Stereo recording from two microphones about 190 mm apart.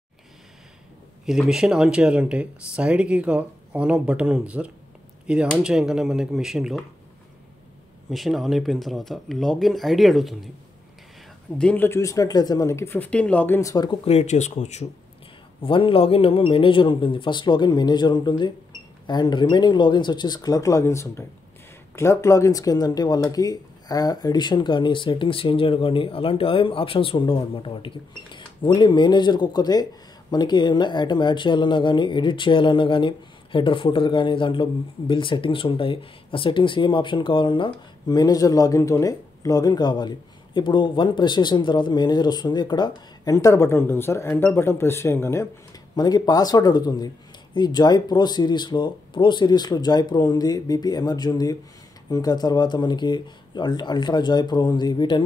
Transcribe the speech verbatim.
ఇది machine on చేయాలంటే సైడ్కి ఆన్ ఆఫ్ బటన్ ఉంది సార్. ఇది ఆన్ చేయగానే మనకి మిషన్లో మిషన్ ఆన్ అయిపోయిన తర్వాత లాగిన్ ఐడి అడుగుతుంది. దీంట్లో చూసినట్లయితే మనకి ఫిఫ్టీన్ లాగిన్స్ వరకు క్రియేట్ చేసుకోవచ్చు. వన్ లాగిన్ ఏమో మేనేజర్ ఉంటుంది, ఫస్ట్ లాగిన్ మేనేజర్ ఉంటుంది, అండ్ రిమైనింగ్ లాగిన్స్ వచ్చేసి క్లర్క్ లాగిన్స్ ఉంటాయి. క్లర్క్ లాగిన్స్కి ఏంటంటే వాళ్ళకి ఎడిషన్ కానీ సెట్టింగ్స్ చేంజ్ చేయడం కానీ అలాంటి ఆప్షన్స్ ఉండవు అనమాట. వాటికి ఓన్లీ మేనేజర్కి ఒక్కతే మనకి ఏమైనా ఐటమ్ యాడ్ చేయాలన్నా కానీ ఎడిట్ చేయాలన్నా కానీ హెడర్ ఫుటర్ కానీ దాంట్లో బిల్ సెట్టింగ్స్ ఉంటాయి. ఆ సెట్టింగ్స్ ఏం ఆప్షన్ కావాలన్నా మేనేజర్ లాగిన్తోనే లాగిన్ కావాలి. ఇప్పుడు వన్ ప్రెస్ చేసిన తర్వాత మేనేజర్ వస్తుంది. ఇక్కడ ఎంటర్ బటన్ ఉంటుంది సార్. ఎంటర్ బటన్ ప్రెస్ చేయగానే మనకి పాస్వర్డ్ అడుగుతుంది. ఇది జాయ్ ప్రో సిరీస్లో ప్రో సిరీస్లో జాయ్ ప్రో ఉంది, బీపీ ఎమర్జ్ ఉంది, ఇంకా తర్వాత మనకి అల్ట్రా జాయ్ ప్రో ఉంది. వీటన్ని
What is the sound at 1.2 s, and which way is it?
Speech, centre (ahead or behind).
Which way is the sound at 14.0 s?
35° left (ahead or behind).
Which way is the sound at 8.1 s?
Centre (ahead or behind).